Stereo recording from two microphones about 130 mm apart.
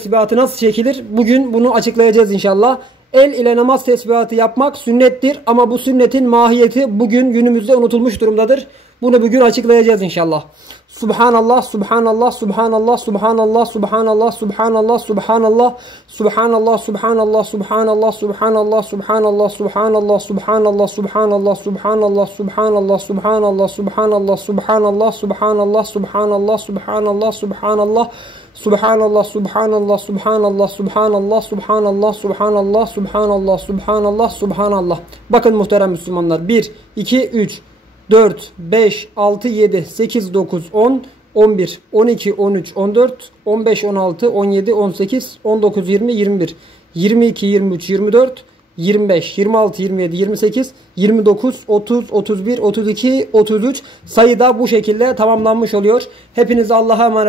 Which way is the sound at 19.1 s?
35° right (ahead or behind).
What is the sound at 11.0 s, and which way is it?
Speech, 30° right (ahead or behind).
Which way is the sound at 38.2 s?
40° right (ahead or behind).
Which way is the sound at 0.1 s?
50° right (ahead or behind).